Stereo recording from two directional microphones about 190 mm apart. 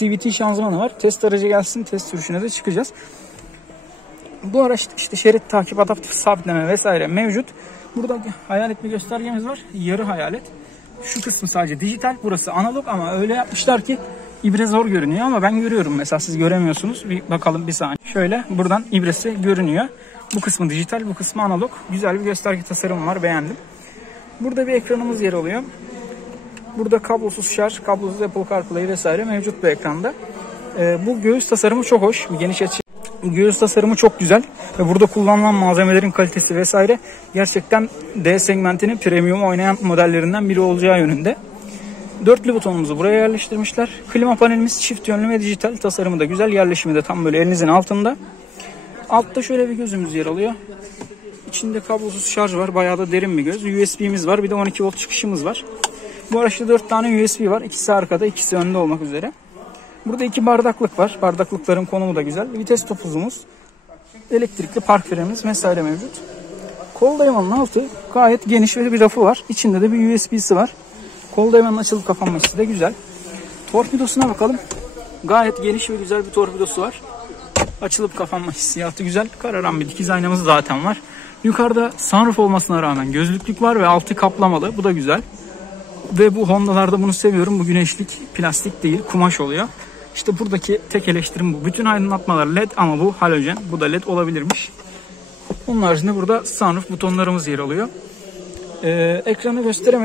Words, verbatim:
C V T şanzımanı var. Test aracı gelsin. Test sürüşüne de çıkacağız. Bu araçta işte şerit takip, adaptif sabitleme vesaire mevcut. Burada hayalet bir göstergemiz var. Yarı hayalet. Şu kısmı sadece dijital. Burası analog ama öyle yapmışlar ki ibre zor görünüyor ama ben görüyorum. Mesela siz göremiyorsunuz. Bir bakalım bir saniye. Şöyle buradan ibresi görünüyor. Bu kısmı dijital, bu kısmı analog. Güzel bir gösterge tasarımı var. Beğendim. Burada bir ekranımız yer alıyor. Burada kablosuz şarj, kablosuz Apple CarPlay vesaire mevcut bir ekranda. Ee, bu göğüs tasarımı çok hoş. Bir geniş açı. Göğüs tasarımı çok güzel. Ve burada kullanılan malzemelerin kalitesi vesaire gerçekten D segmentinin premium oynayan modellerinden biri olacağı yönünde. Dörtlü butonumuzu buraya yerleştirmişler. Klima panelimiz çift yönlü ve dijital. Tasarımı da güzel. Yerleşimi de tam böyle elinizin altında. Altta şöyle bir gözümüz yer alıyor. İçinde kablosuz şarj var. Bayağı da derin bir göz. U S B'miz var. Bir de on iki volt çıkışımız var. Bu araçta dört tane U S B var. İkisi arkada, ikisi önde olmak üzere. Burada iki bardaklık var. Bardaklıkların konumu da güzel. Vites topuzumuz, elektrikli park frenimiz vesaire mevcut. Kol dayamanın altı gayet geniş ve bir rafı var. İçinde de bir U S B'si var. Kol dayamanın açılıp kapanması da güzel. Torpidosuna bakalım. Gayet geniş ve güzel bir torpidosu var. Açılıp kapanma hissiyatı güzel. Kararan bir dikiz aynamız zaten var. Yukarıda sunroof olmasına rağmen gözlüklük var ve altı kaplamalı. Bu da güzel. Ve bu Honda'larda bunu seviyorum. Bu güneşlik plastik değil, kumaş oluyor. İşte buradaki tek eleştirim bu. Bütün aydınlatmalar led ama bu halojen. Bu da led olabilirmiş. Onun haricinde burada sunroof butonlarımız yer alıyor. Ee, ekranı gösteremedim.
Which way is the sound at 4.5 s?
15° right (ahead or behind).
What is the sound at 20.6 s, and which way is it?
Speech, 5° right (ahead or behind).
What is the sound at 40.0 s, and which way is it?
Speech, 10° right (ahead or behind).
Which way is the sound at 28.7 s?
25° right (ahead or behind).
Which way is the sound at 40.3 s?
5° left (ahead or behind).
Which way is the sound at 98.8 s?
25° right (ahead or behind).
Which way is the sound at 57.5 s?
15° right (ahead or behind).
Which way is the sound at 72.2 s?
10° right (ahead or behind).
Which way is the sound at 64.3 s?
5° right (ahead or behind).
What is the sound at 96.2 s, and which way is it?
Speech, 5° right (ahead or behind).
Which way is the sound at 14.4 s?
10° right (ahead or behind).